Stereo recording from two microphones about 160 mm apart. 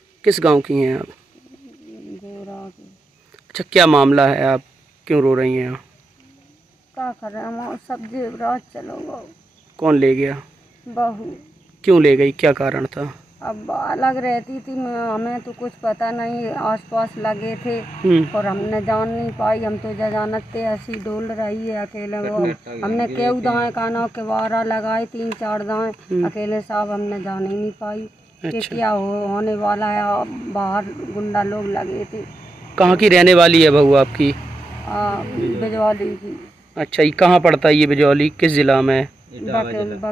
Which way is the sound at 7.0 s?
10° left (ahead or behind).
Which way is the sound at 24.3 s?
25° left (ahead or behind).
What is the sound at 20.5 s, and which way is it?
Speech, 10° left (ahead or behind).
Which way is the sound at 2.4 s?
10° left (ahead or behind).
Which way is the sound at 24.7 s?
10° left (ahead or behind).